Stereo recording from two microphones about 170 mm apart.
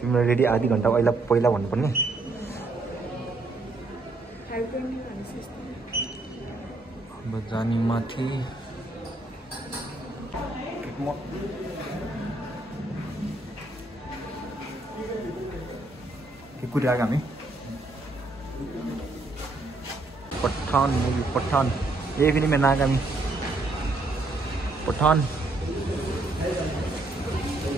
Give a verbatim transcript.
तिम्रो रेडी आधी घन्टा पहिला पहिला भन्नुपर्ने अब जानी माथि कुदी आएको हामी पठान मूवी पठान ये फिल्म में ना कमी पठान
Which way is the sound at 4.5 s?
55° left (ahead or behind).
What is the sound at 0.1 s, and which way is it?
A man's voice, 5° left (ahead or behind).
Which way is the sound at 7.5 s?
30° left (ahead or behind).